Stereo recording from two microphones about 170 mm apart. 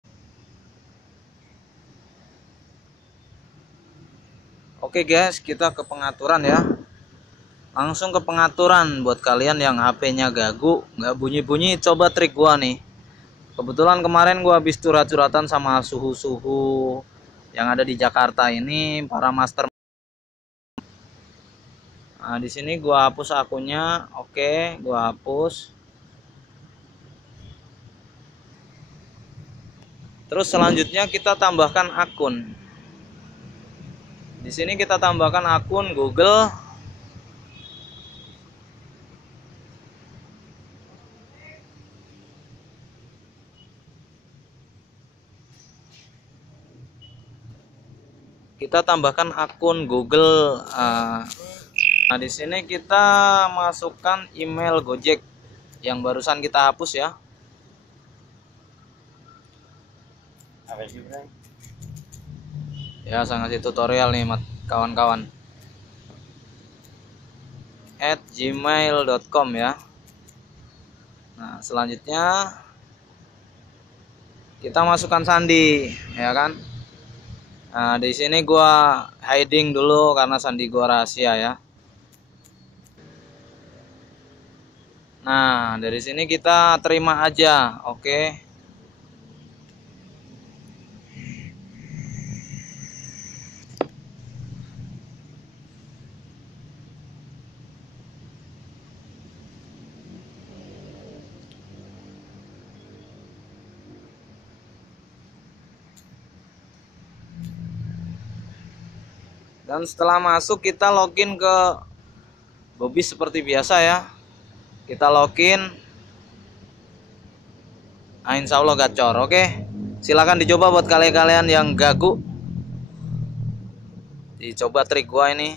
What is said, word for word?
Oke guys, kita ke pengaturan ya. Langsung ke pengaturan buat kalian yang H P-nya gagu, nggak bunyi-bunyi, coba trik gua nih. Kebetulan kemarin gua habis curhat-curhatan sama suhu-suhu yang ada di Jakarta ini, para master. Nah, di sini gua hapus akunnya. Oke, gua hapus. Terus selanjutnya kita tambahkan akun. Di sini kita tambahkan akun Google. Kita tambahkan akun Google. Nah, di sini kita masukkan email Gojek yang barusan kita hapus ya. Ya, saya ngasih tutorial nih kawan-kawan. at gmail dot com ya. Nah, selanjutnya kita masukkan sandi, ya kan? Nah, di sini gua hiding dulu karena sandi gua rahasia ya. Nah, dari sini kita terima aja, oke. Dan setelah masuk kita login ke Bobis seperti biasa ya. Kita login. Nah, insya Allah gacor. Oke, silakan dicoba buat kalian-kalian yang gagu. Dicoba trik gua ini.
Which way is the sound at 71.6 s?
5° left (ahead or behind).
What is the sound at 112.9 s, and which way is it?
Speech, centre (ahead or behind).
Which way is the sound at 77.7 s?
5° left (ahead or behind).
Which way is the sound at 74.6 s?
5° left (ahead or behind).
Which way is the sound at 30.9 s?
5° left (ahead or behind).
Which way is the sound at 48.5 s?
5° left (ahead or behind).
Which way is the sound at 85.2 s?
5° left (ahead or behind).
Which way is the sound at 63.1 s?
5° left (ahead or behind).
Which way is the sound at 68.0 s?
5° left (ahead or behind).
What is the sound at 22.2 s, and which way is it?
A man's voice, centre (ahead or behind).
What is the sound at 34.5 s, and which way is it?
A man's voice, centre (ahead or behind).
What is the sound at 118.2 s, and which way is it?
Speech, 5° left (ahead or behind).